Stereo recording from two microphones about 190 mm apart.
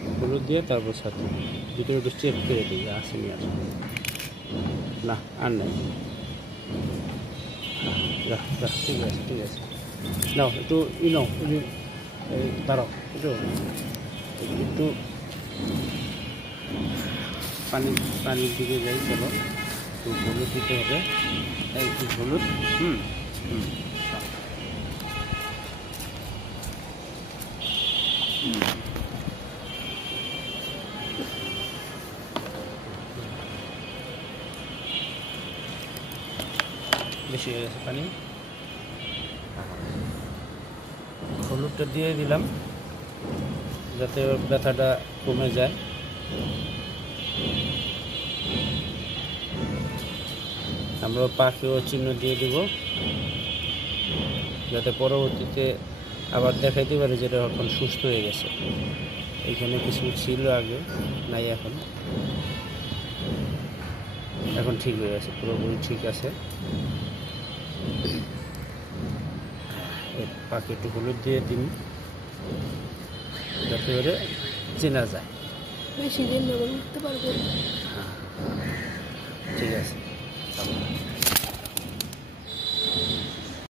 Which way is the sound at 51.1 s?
20° right (ahead or behind).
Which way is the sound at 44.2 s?
15° right (ahead or behind).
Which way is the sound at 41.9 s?
10° right (ahead or behind).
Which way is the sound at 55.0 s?
20° right (ahead or behind).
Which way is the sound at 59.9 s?
20° right (ahead or behind).